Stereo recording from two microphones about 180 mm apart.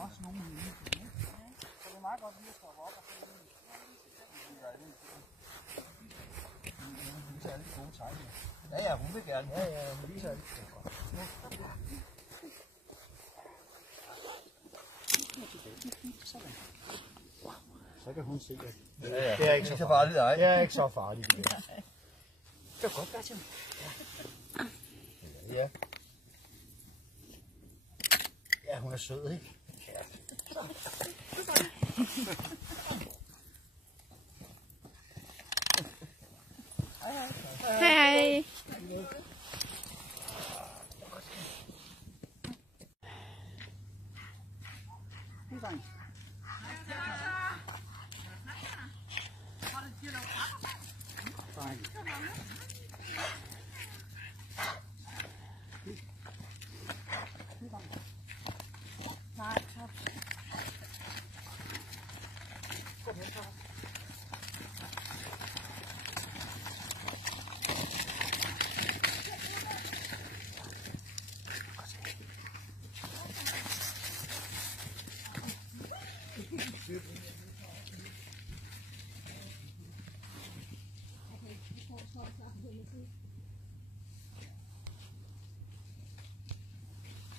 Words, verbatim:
Også nogle nye. Så det er meget godt lige at stoppe op og så lige. Hun viser alle de gode tegninger. Ja, ja, hun vil gerne. Ja, ja, hun viser alle de gode tegninger. Sådan. Så kan hun se, at ja, ja. Det er ikke så farligt. Nej. Det er ikke så farligt. Det er godt, Bertram. Ja. Ja. Ja, hun er sød, ikke? Ja. Hej. Hej. Nej, top. Kom her, top.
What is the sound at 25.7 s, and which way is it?
Keys jangling, 65° left (ahead or behind).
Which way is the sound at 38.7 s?
60° left (ahead or behind).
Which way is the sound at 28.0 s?
55° left (ahead or behind).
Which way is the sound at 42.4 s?
10° right (ahead or behind).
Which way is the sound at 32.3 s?
15° right (ahead or behind).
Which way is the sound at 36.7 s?
10° left (ahead or behind).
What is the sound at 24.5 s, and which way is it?
Dog, centre (ahead or behind).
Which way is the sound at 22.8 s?
Centre (ahead or behind).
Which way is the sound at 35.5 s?
20° right (ahead or behind).